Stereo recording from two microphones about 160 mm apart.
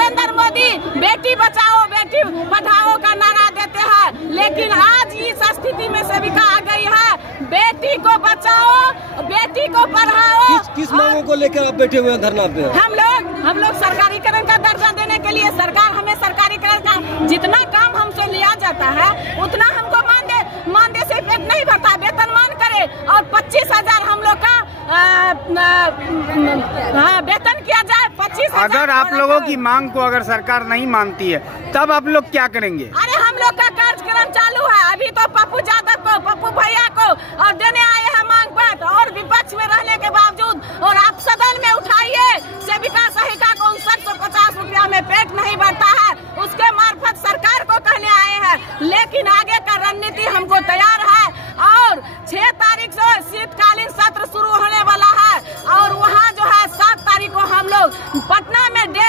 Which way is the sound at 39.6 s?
40° right (ahead or behind).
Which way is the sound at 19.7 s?
45° right (ahead or behind).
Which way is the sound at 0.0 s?
40° right (ahead or behind).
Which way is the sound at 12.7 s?
45° right (ahead or behind).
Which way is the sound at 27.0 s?
40° right (ahead or behind).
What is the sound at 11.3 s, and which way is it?
A man's voice, 90° right.